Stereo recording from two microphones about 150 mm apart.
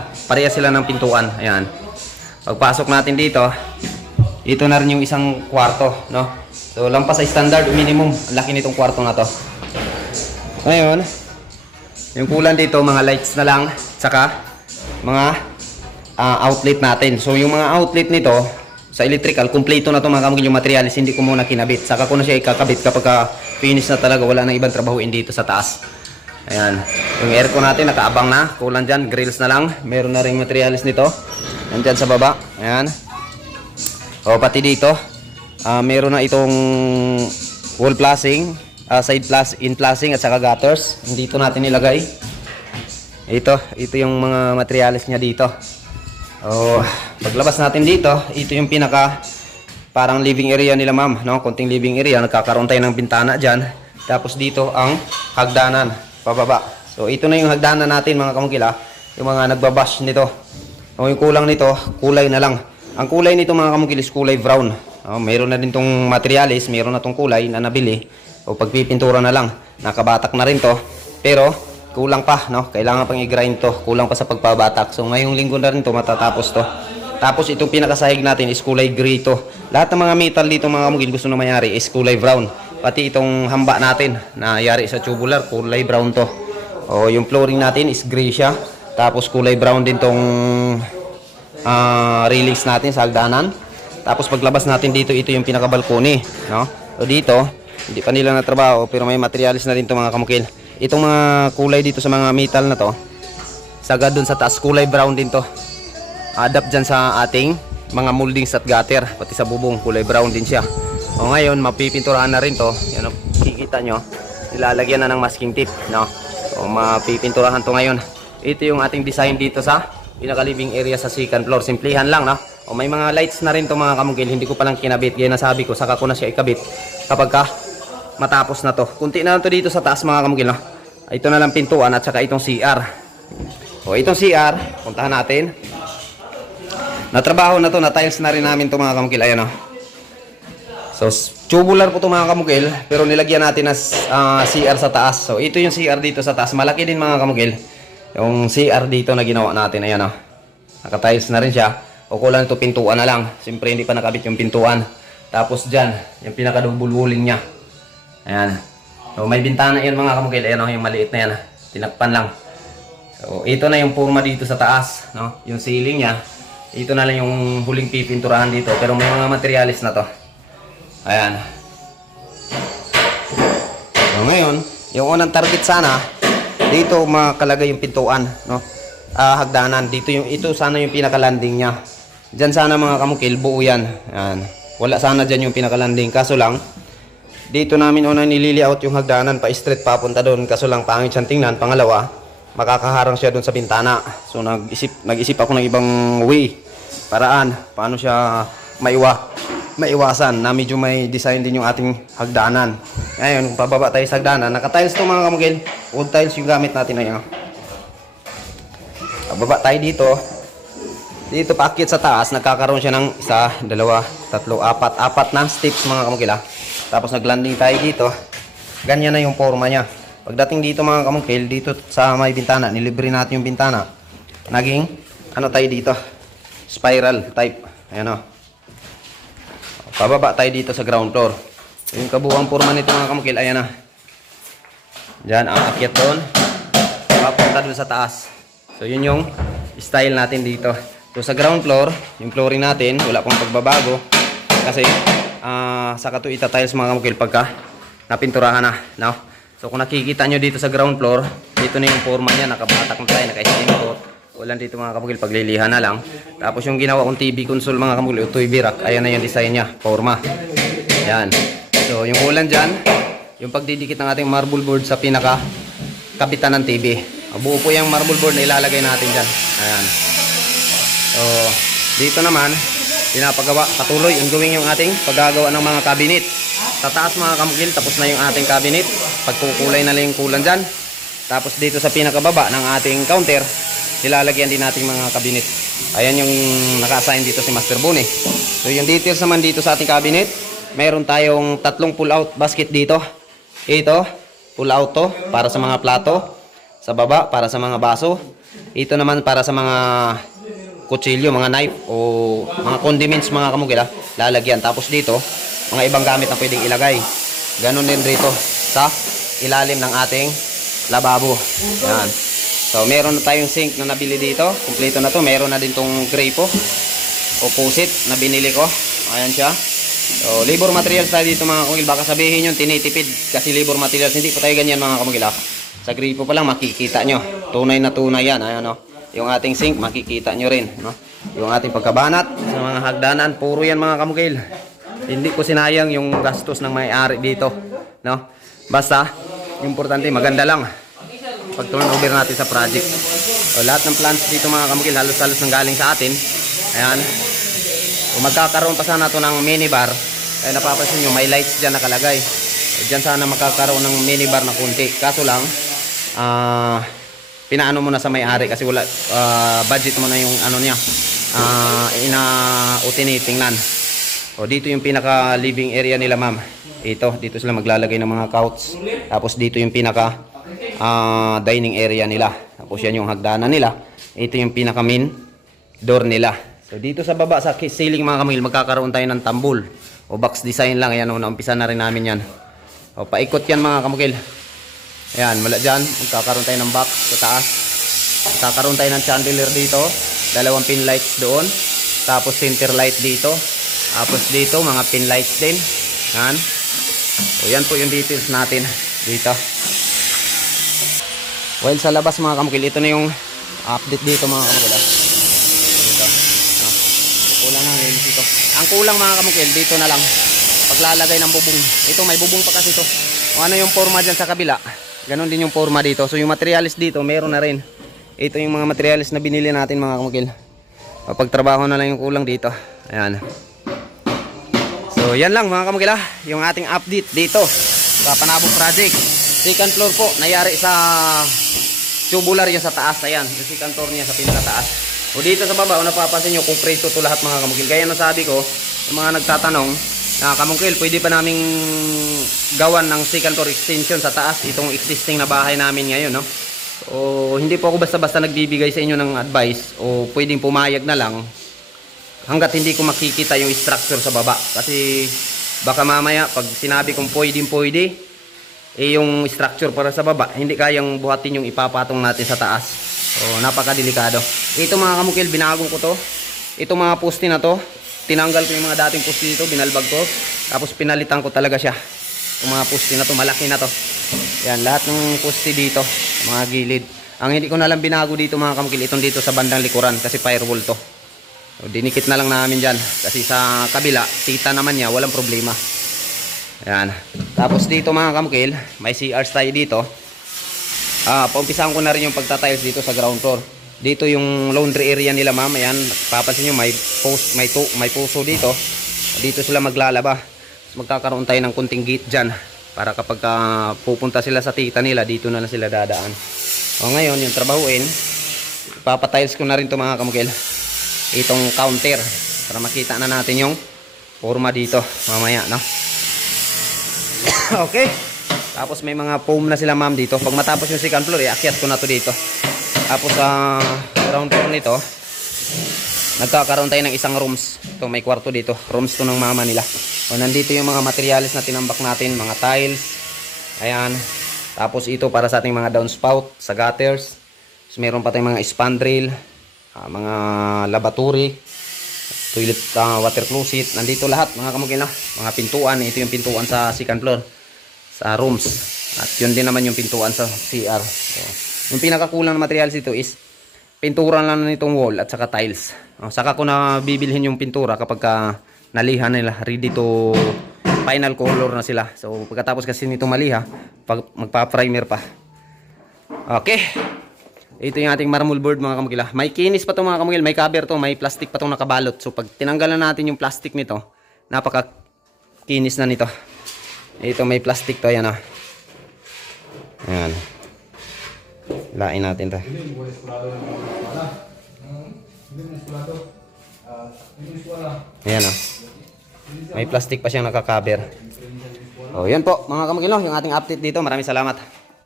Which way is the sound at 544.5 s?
15° left (ahead or behind).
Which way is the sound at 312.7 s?
5° left (ahead or behind).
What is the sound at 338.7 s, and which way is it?
Speech, 5° right (ahead or behind).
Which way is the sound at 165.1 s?
10° right (ahead or behind).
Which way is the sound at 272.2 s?
10° left (ahead or behind).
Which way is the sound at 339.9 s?
10° left (ahead or behind).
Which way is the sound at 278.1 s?
20° right (ahead or behind).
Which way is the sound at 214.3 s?
5° left (ahead or behind).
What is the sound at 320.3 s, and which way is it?
Speech, 5° right (ahead or behind).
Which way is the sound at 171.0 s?
Centre (ahead or behind).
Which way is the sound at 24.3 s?
20° left (ahead or behind).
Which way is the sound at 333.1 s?
10° left (ahead or behind).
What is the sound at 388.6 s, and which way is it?
Speech, 15° right (ahead or behind).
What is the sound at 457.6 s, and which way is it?
Speech, 5° left (ahead or behind).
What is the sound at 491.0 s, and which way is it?
Speech, 5° left (ahead or behind).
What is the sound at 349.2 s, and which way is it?
Speech, centre (ahead or behind).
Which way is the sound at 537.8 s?
20° left (ahead or behind).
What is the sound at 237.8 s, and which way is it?
A man's voice, 5° right (ahead or behind).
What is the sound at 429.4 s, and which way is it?
Speech, 35° left (ahead or behind).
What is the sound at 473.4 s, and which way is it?
Speech, centre (ahead or behind).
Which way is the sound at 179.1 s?
25° left (ahead or behind).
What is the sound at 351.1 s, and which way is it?
Speech, 5° right (ahead or behind).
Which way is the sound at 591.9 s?
10° left (ahead or behind).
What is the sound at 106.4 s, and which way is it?
A man's voice, 10° right (ahead or behind).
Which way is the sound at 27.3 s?
Centre (ahead or behind).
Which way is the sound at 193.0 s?
5° left (ahead or behind).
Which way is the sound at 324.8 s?
5° right (ahead or behind).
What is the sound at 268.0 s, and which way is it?
Speech, 20° right (ahead or behind).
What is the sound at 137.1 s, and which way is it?
A man's voice, 10° left (ahead or behind).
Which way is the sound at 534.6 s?
15° left (ahead or behind).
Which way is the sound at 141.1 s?
15° left (ahead or behind).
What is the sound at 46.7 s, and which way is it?
Speech, 15° left (ahead or behind).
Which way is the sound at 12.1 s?
20° left (ahead or behind).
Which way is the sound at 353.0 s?
10° right (ahead or behind).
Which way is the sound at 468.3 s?
20° right (ahead or behind).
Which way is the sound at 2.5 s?
5° left (ahead or behind).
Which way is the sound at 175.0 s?
15° left (ahead or behind).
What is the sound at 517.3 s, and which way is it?
Music, 5° left (ahead or behind).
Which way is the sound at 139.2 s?
15° left (ahead or behind).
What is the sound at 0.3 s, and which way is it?
Speech, centre (ahead or behind).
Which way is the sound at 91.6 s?
Centre (ahead or behind).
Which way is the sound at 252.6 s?
10° right (ahead or behind).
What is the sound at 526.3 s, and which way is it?
Speech, 10° right (ahead or behind).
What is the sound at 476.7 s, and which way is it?
Speech, 10° left (ahead or behind).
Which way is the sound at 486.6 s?
Centre (ahead or behind).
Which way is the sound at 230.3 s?
10° left (ahead or behind).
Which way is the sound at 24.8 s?
5° left (ahead or behind).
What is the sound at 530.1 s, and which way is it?
Mantra, 20° left (ahead or behind).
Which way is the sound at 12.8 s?
5° right (ahead or behind).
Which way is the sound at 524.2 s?
Centre (ahead or behind).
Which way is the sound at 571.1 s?
Centre (ahead or behind).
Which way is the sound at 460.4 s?
10° left (ahead or behind).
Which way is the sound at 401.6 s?
10° left (ahead or behind).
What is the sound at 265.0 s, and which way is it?
Speech, centre (ahead or behind).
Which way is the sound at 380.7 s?
Centre (ahead or behind).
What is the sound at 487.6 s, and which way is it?
Speech, 20° left (ahead or behind).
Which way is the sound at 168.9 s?
10° right (ahead or behind).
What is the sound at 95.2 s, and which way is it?
Speech, 5° left (ahead or behind).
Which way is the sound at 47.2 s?
5° left (ahead or behind).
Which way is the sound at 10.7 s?
30° right (ahead or behind).